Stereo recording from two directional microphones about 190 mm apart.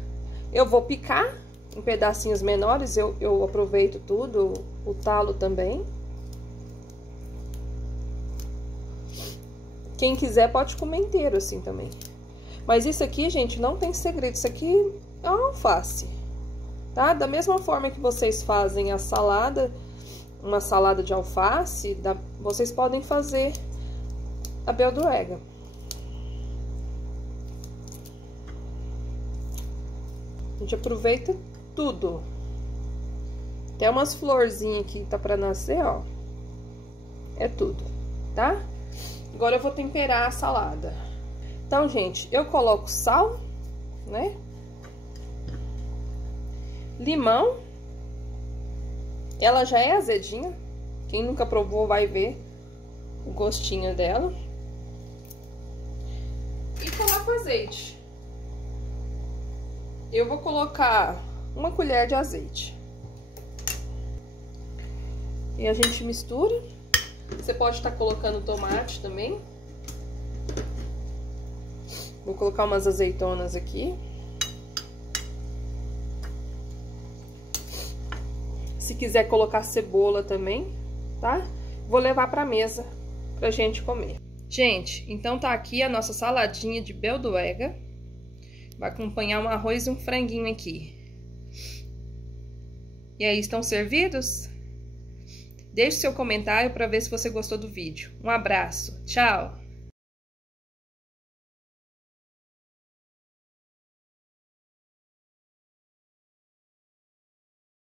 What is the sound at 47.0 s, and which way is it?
A woman's voice, 10° left (ahead or behind).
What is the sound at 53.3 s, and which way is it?
Speech, 30° left (ahead or behind).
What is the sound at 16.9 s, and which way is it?
A woman's voice, 20° left (ahead or behind).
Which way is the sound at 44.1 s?
15° left (ahead or behind).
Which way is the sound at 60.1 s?
30° left (ahead or behind).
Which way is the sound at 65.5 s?
10° left (ahead or behind).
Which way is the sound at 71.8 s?
15° left (ahead or behind).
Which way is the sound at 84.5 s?
5° right (ahead or behind).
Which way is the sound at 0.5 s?
15° left (ahead or behind).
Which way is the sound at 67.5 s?
45° left (ahead or behind).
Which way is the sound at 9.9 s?
15° left (ahead or behind).